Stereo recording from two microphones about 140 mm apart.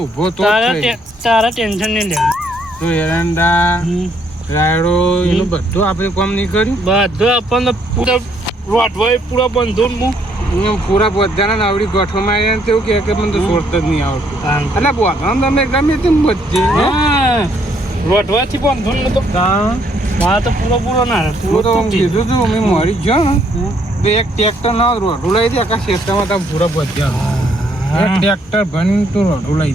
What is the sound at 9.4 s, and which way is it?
Speech, 35° left (ahead or behind).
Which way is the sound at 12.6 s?
45° left (ahead or behind).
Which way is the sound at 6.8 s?
5° right (ahead or behind).